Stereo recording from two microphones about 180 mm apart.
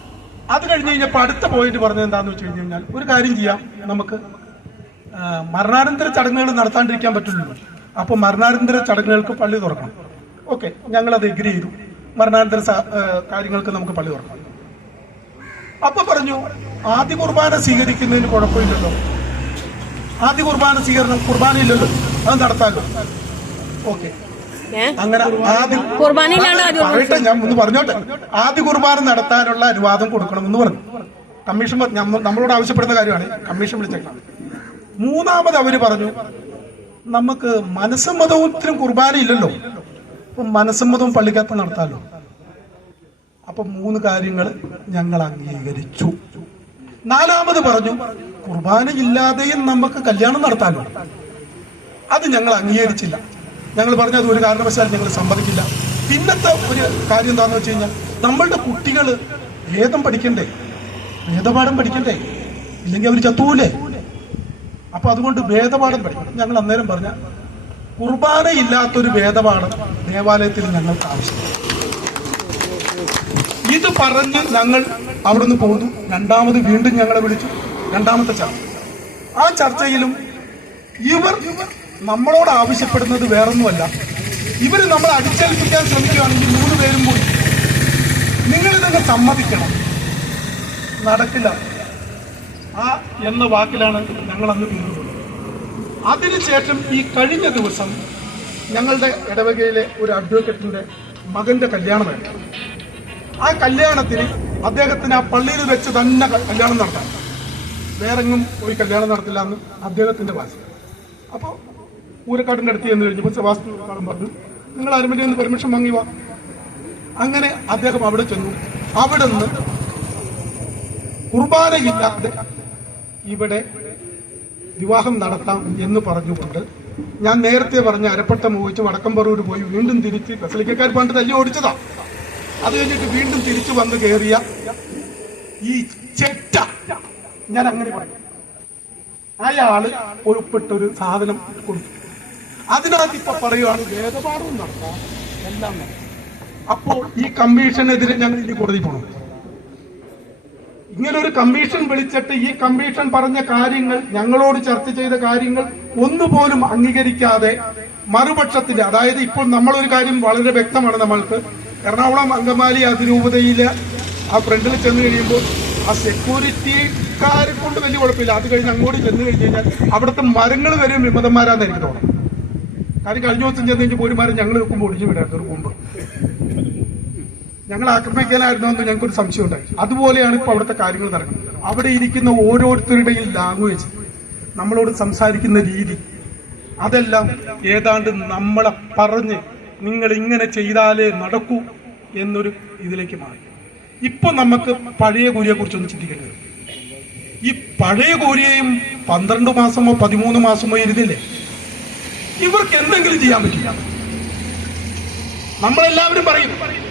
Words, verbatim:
അത് കഴിഞ്ഞ് കഴിഞ്ഞപ്പോൾ അടുത്ത പോയിന്റ് പറഞ്ഞത് എന്താണെന്ന് വെച്ച് കഴിഞ്ഞ് കഴിഞ്ഞാൽ ഒരു കാര്യം ചെയ്യാം, നമുക്ക് മരണാനന്തര ചടങ്ങുകൾ നടത്താണ്ടിരിക്കാൻ പറ്റില്ലല്ലോ. അപ്പോൾ മരണാനന്തര ചടങ്ങുകൾക്ക് പള്ളി തുറക്കണം. ഓക്കെ, ഞങ്ങളത് എഗ്രി ചെയ്തു. മരണാനന്തര കാര്യങ്ങൾക്ക് നമുക്ക് പള്ളി തുറക്കണം. അപ്പൊ പറഞ്ഞു ആദ്യ കുർബാന സ്വീകരിക്കുന്നതിന് കുഴപ്പമില്ലല്ലോ, ആദ്യ കുർബാന സ്വീകരണം കുർബാന ഇല്ലല്ലോ, അത് നടത്താമല്ലോ. ഓക്കെ, അങ്ങനെ ആദ്യ പറയട്ടെ, ഞാൻ ഒന്ന് പറഞ്ഞോട്ടെ. ആദ്യ കുർബാന നടത്താനുള്ള അനുവാദം കൊടുക്കണമെന്ന് പറഞ്ഞു കമ്മീഷൻ. നമ്മളോട് ആവശ്യപ്പെടുന്ന കാര്യമാണ്, കമ്മീഷൻ വിളിച്ചേക്കാം. മൂന്നാമത് അവര് പറഞ്ഞു നമുക്ക് മനസ്സമ്മതവും കുർബാന ഇല്ലല്ലോ, അപ്പൊ മനസ്സമ്മതവും പള്ളിക്കകത്ത് നടത്താമല്ലോ. അപ്പൊ മൂന്ന് കാര്യങ്ങൾ ഞങ്ങൾ അംഗീകരിച്ചു. നാലാമത് പറഞ്ഞു കുർബാന ഇല്ലാതെയും നമുക്ക് കല്യാണം നടത്താമല്ലോ. അത് ഞങ്ങൾ അംഗീകരിച്ചില്ല. ഞങ്ങൾ പറഞ്ഞു അത് ഒരു കാരണവശാലും ഞങ്ങൾ സമ്മതിക്കില്ല. പിന്നത്തെ ഒരു കാര്യം എന്താണെന്ന് വെച്ച് കഴിഞ്ഞാൽ നമ്മളുടെ കുട്ടികൾ വേദം പഠിക്കണ്ടേ, വേദപാഠം പഠിക്കണ്ടേ, ഇല്ലെങ്കിൽ അവർ ചത്തൂലേ. അപ്പൊ അതുകൊണ്ട് വേദപാഠം പഠിക്കണം. ഞങ്ങൾ അന്നേരം പറഞ്ഞ കുർബാന ഇല്ലാത്തൊരു വേദപാഠം ദേവാലയത്തിൽ ഞങ്ങൾക്ക് ആവശ്യമില്ല. ഇത് പറഞ്ഞ് ഞങ്ങൾ അവിടെ നിന്ന് പോന്നു. രണ്ടാമത് വീണ്ടും ഞങ്ങളെ വിളിച്ചു, രണ്ടാമത്തെ ചർച്ച. ആ ചർച്ചയിലും ഇവർ നമ്മളോട് ആവശ്യപ്പെടുന്നത് വേറൊന്നുമല്ല, ഇവർ നമ്മളെ അടിച്ചേൽപ്പിക്കാൻ ശ്രമിക്കുകയാണെങ്കിൽ മൂന്ന് പേരും കൂടി നിങ്ങളിതൊക്കെ സമ്മതിക്കണം, നടക്കില്ല ആ എന്ന വാക്കിലാണ് ഞങ്ങൾ അന്ന് തീർന്നത്. അതിനുശേഷം ഈ കഴിഞ്ഞ ദിവസം ഞങ്ങളുടെ ഇടവകയിലെ ഒരു അഡ്വക്കേറ്റിന്റെ മകന്റെ കല്യാണമായിരുന്നു. ആ കല്യാണത്തിന് അദ്ദേഹത്തിന് ആ പള്ളിയിൽ വെച്ച് തന്നെ കല്യാണം നടത്താം, വേറെങ്ങും പോയി കല്യാണം നടത്തില്ല എന്ന് അദ്ദേഹത്തിന്റെ വാശി. അപ്പോൾ ഊരക്കാടിന്റെ അടുത്ത് ചെന്ന് കഴിഞ്ഞപ്പോൾ സെബാസ്റ്റ്യൻ ഊരക്കാടൻ പറഞ്ഞു നിങ്ങൾ ആരുമല്ലേ ഒന്ന് പെർമിഷൻ വാങ്ങി വാ. അങ്ങനെ അദ്ദേഹം അവിടെ ചെന്നു. അവിടെ നിന്ന് കുർബാനയില്ലാതെ ഇവിടെ വിവാഹം നടത്താം എന്ന് പറഞ്ഞുകൊണ്ട് ഞാൻ നേരത്തെ പറഞ്ഞ അരപ്പട്ട മോഹിച്ച് വടക്കംപറൂർ പോയി വീണ്ടും തിരിച്ച് ബസലിക്കക്കാർ പണ്ട് തല്ലി ഓടിച്ചതാ. അത് കഴിഞ്ഞിട്ട് വീണ്ടും തിരിച്ചു വന്ന് കയറിയ ഈ ചെറ്റ, ഞാൻ അങ്ങനെ പറയും, അയാള് ഒഴുപ്പിട്ടൊരു സാധനം കൊടുത്തു. അതിനകത്ത് ഇപ്പൊ പറയുകയാണ് വേദപാഠവും നടത്താം എല്ലാം നടത്താം. അപ്പോൾ ഈ കമ്മീഷനെതിരെ ഞങ്ങൾ ഇനി കോടതി പോകണം. ഇങ്ങനെ ഒരു കമ്മീഷൻ വിളിച്ചിട്ട് ഈ കമ്മീഷൻ പറഞ്ഞ കാര്യങ്ങൾ, ഞങ്ങളോട് ചർച്ച ചെയ്ത കാര്യങ്ങൾ ഒന്നുപോലും അംഗീകരിക്കാതെ മറുപക്ഷത്തിന്റെ, അതായത് ഇപ്പോൾ നമ്മളൊരു കാര്യം വളരെ വ്യക്തമാണ്, നമ്മൾക്ക് എറണാകുളം അങ്കമാലി അതിരൂപതയിലെ ആ ഫ്രണ്ടിൽ ചെന്ന് കഴിയുമ്പോൾ ആ സെക്യൂരിറ്റിക്കാരെ കൊണ്ട് വലിയ കുഴപ്പമില്ല. അത് കഴിഞ്ഞ് അങ്ങോട്ട് ചെന്ന് കഴിഞ്ഞ് കഴിഞ്ഞാൽ അവിടുത്തെ മരങ്ങൾ വരെ വിമതന്മാരാന്ന് എനിക്ക് തോന്നുന്നു. കാര്യം കഴിഞ്ഞ ദിവസം ചെന്ന് കഴിഞ്ഞപ്പോൾ ഒരു മരം ഞങ്ങൾ വെക്കുമ്പോൾ ഒടിഞ്ഞു വിടായിരുന്നു ഒരു മുമ്പ്. ഞങ്ങൾ ആക്രമിക്കാനായിരുന്നോ എന്ന് ഞങ്ങൾക്കൊരു സംശയം ഉണ്ടായി. അതുപോലെയാണ് ഇപ്പോൾ അവിടുത്തെ കാര്യങ്ങൾ നടക്കുന്നത്. അവിടെ ഇരിക്കുന്ന ഓരോരുത്തരുടെയും ലാംഗ്വേജ്, നമ്മളോട് സംസാരിക്കുന്ന രീതി, അതെല്ലാം ഏതാണ്ട് നമ്മളെ പറഞ്ഞ് നിങ്ങൾ ഇങ്ങനെ ചെയ്താലേ നടക്കൂ എന്നൊരു ഇതിലേക്ക് മാറി. ഇപ്പൊ നമുക്ക് പഴയ കോരിയെ കുറിച്ചൊന്ന് ചിന്തിക്കേണ്ടി വരും. ഈ പഴയ കോരിയെയും പന്ത്രണ്ട് മാസമോ പതിമൂന്ന് മാസമോ ഇരുന്നില്ലേ, ഇവർക്ക് എന്തെങ്കിലും ചെയ്യാൻ പറ്റില്ല. നമ്മളെല്ലാവരും പറയും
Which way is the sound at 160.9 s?
20° right (ahead or behind).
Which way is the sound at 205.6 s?
20° right (ahead or behind).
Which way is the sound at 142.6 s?
20° right (ahead or behind).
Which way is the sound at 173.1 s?
20° right (ahead or behind).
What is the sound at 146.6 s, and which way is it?
A man's voice, 20° right (ahead or behind).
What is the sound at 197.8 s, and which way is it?
A man's voice, 10° right (ahead or behind).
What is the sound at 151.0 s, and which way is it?
A man's voice, 20° right (ahead or behind).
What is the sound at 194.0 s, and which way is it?
A man's voice, 15° right (ahead or behind).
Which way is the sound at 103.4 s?
20° right (ahead or behind).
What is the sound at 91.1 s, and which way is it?
A man's voice, 20° right (ahead or behind).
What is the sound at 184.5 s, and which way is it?
A man's voice, 20° right (ahead or behind).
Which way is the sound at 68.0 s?
20° right (ahead or behind).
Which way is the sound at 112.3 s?
25° right (ahead or behind).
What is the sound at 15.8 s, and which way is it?
A man's voice, 15° right (ahead or behind).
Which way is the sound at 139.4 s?
20° right (ahead or behind).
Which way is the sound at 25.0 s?
15° right (ahead or behind).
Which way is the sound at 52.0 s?
20° right (ahead or behind).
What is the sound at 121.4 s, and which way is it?
A man's voice, 25° right (ahead or behind).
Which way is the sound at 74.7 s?
20° right (ahead or behind).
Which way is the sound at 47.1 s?
15° right (ahead or behind).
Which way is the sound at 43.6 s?
15° right (ahead or behind).